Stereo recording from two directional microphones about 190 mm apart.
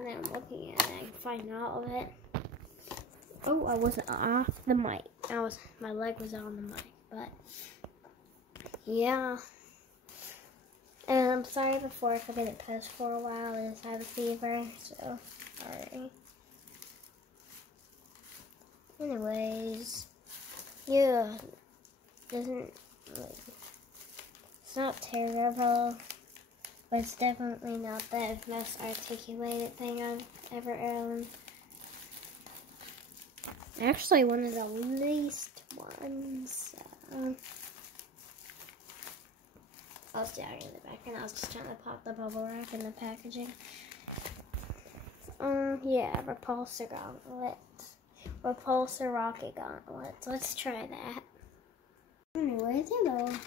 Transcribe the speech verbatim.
And then I'm looking at it, I can find out of it. Oh, I wasn't off the mic. I was, my leg was on the mic, but yeah. And I'm sorry before I couldn't post for a while. I just have a fever, so sorry. Anyways, yeah, doesn't like, it's not terrible, but it's definitely not the most articulated thing I've ever owned. Actually, one of the least ones. So. I was down in the back, and I was just trying to pop the bubble wrap in the packaging. Um, yeah, Repulsor Gauntlet. Repulsor Rocket Gauntlet. So let's try that. Anyways, hello.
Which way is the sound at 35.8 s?
40° right (ahead or behind).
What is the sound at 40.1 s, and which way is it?
Speech, 45° right (ahead or behind).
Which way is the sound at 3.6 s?
50° right (ahead or behind).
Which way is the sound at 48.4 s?
10° right (ahead or behind).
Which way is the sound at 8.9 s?
10° right (ahead or behind).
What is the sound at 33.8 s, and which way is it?
Speech, 50° right (ahead or behind).